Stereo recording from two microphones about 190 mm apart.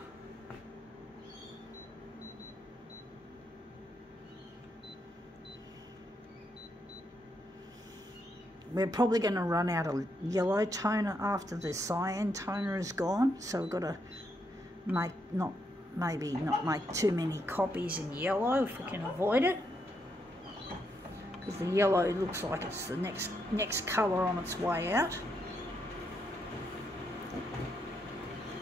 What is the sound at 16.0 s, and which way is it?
A woman's voice, 15° right (ahead or behind).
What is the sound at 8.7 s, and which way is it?
Speech, 20° right (ahead or behind).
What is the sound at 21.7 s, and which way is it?
A woman's voice, 15° right (ahead or behind).